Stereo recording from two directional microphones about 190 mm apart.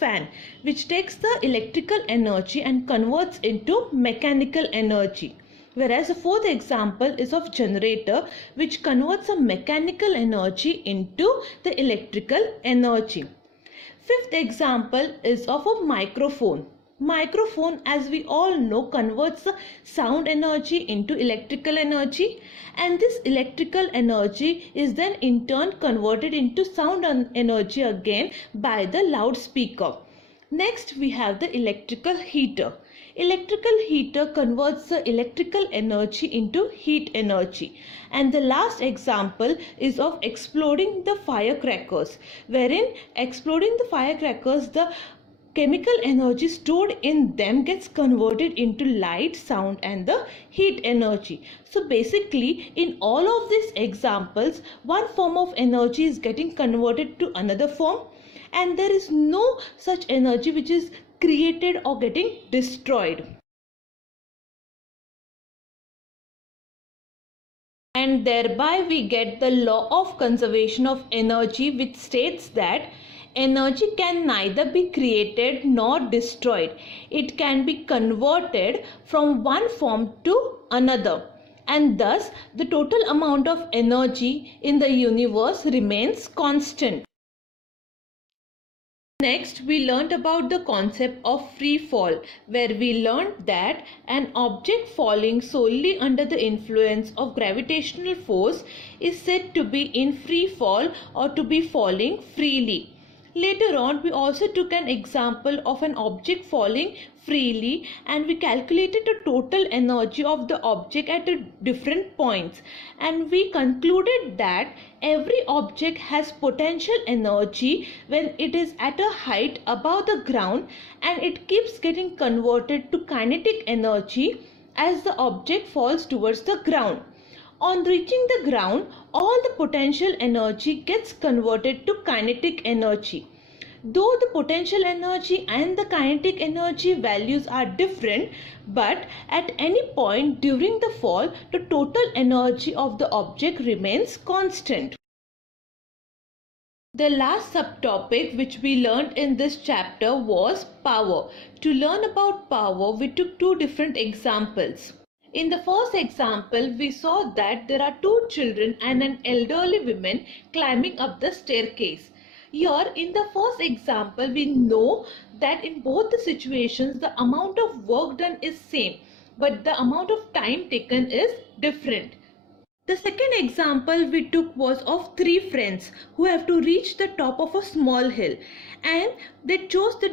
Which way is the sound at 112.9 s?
40° left (ahead or behind).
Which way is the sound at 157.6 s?
45° left (ahead or behind).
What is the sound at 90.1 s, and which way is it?
A woman's voice, 45° left (ahead or behind).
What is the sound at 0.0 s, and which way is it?
A woman's voice, 40° left (ahead or behind).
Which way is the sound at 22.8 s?
40° left (ahead or behind).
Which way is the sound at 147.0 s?
45° left (ahead or behind).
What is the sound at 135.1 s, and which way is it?
A woman's voice, 35° left (ahead or behind).